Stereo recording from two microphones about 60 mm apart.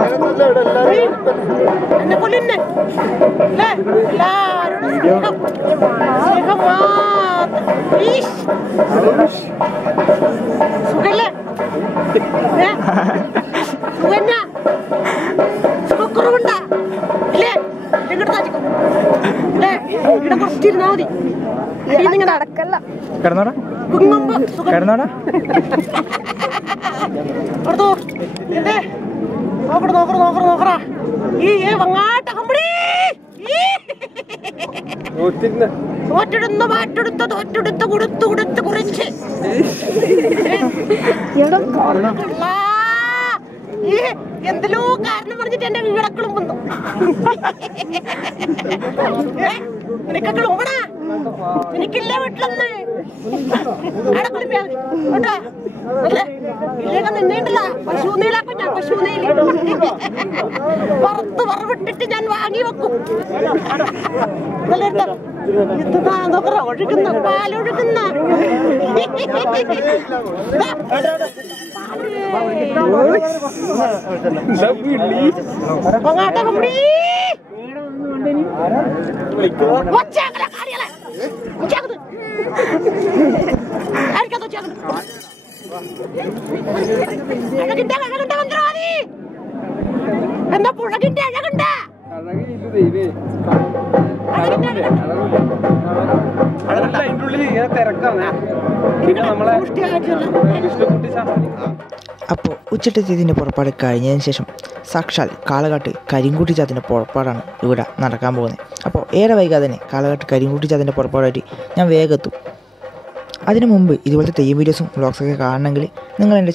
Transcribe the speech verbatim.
Ano ko lin na? La, la, sige mat. Ish. Sugal na. Ya. Sugal na. Sukuru benda. Le, dengar tak cukup. Le, kita kurang nahu di. Ini nggak ada kalla. Karena apa? Gumamba. Karena apa? Ordo, ini. Oker, oker, oker, oker. Iya, banget, kambri. Otik na. Otik na, otik na, otik na, otik na, otik na, kurenci. Ya udah. Lah, iya, yang dulu karena mana jadi anda bicara kelum bentuk. Eh, mereka kelum mana? Ini kille betul nih. Ada kelum ya? Udah. Boleh. Ini kan ini adalah pasune lah, aku jangan pasune ini. Baru tu baru betul jangan wangi aku. Boleh tak? Itu dah nggak kerah, udah kena, palu udah kena. Bangata kambri. Wajah kena kari lah. Wajah tu. Hari kata jangan. Ada kita, ada kita kontrol ni. Anda pun ada kita, ada kita. Lagi itu deh. Ada kita, ada kita. Ada kita induli ya terekam ya. Kita നമ്മളെ വിഷ്ണുകുട്ടി ശാസ്ത്രി. അപ്പോൾ ഉച്ചത്തെത്തിയതിൻ്റെ പുറപ്പാട് കഴിഞ്ഞതിന് ശേഷം സാക്ഷാൽ കാളകാട്ട് കരിങ്കുട്ടി ചാത്തിൻ്റെ പുറപ്പാടാണ് ഇവിടെ നടക്കാൻ പോകുന്നത്. അപ്പോൾ ഏറെ വൈകാതെ തന്നെ കാളകാട്ട് കരിങ്കുട്ടി ചാത്തിൻ്റെ പുറപ്പാടായിട്ട് ഞാൻ വേഗം എത്തും. അതിനു മുമ്പ് ഇതുപോലത്തെ തെയ്യം വീഡിയോസും വ്ളോഗ്സൊക്കെ കാണണമെങ്കിൽ നിങ്ങൾ എൻ്റെ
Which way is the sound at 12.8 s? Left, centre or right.
Centre.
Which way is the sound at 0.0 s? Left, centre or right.
Left.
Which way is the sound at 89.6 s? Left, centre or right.
Right.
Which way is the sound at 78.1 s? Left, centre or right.
Right.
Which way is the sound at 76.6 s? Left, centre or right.
Centre.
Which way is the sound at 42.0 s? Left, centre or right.
Centre.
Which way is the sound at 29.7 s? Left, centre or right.
Centre.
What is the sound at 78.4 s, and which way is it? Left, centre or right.
Speech, right.